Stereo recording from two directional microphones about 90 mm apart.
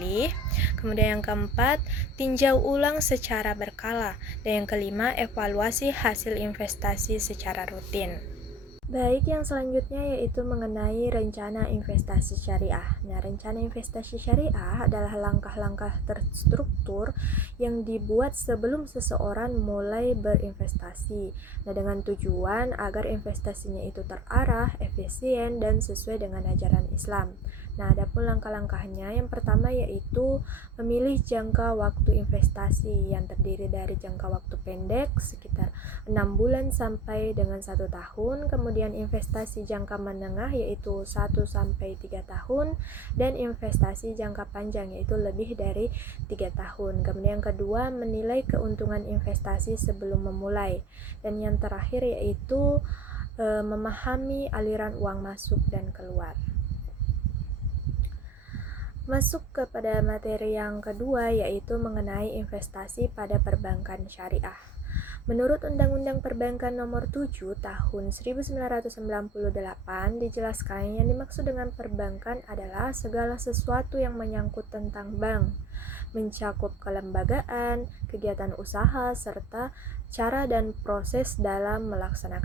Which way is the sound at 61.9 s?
20° right (ahead or behind).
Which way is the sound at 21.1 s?
20° right (ahead or behind).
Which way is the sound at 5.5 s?
25° right (ahead or behind).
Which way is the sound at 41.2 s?
20° right (ahead or behind).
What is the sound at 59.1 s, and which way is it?
A woman's voice, 20° right (ahead or behind).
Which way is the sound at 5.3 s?
5° right (ahead or behind).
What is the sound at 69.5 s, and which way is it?
A woman's voice, 25° right (ahead or behind).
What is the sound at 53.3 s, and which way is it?
A woman's voice, 20° right (ahead or behind).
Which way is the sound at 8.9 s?
25° right (ahead or behind).